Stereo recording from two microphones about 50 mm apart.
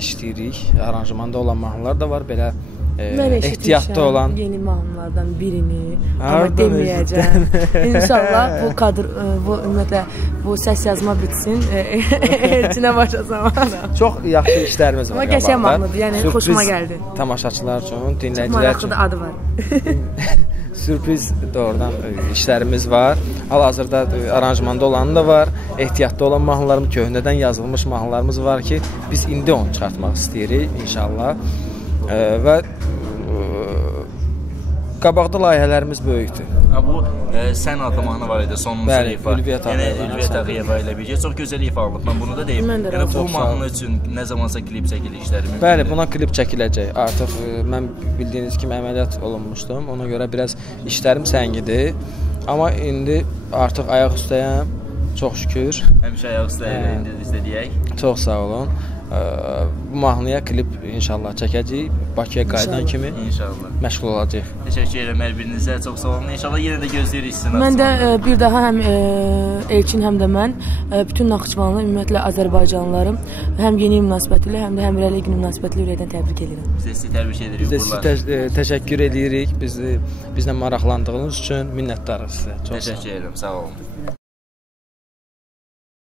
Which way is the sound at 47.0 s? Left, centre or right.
Centre.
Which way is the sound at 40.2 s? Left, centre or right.
Left.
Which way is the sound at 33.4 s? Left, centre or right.
Left.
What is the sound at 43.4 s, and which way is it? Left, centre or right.
Speech, centre.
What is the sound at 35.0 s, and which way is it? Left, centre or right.
Speech, left.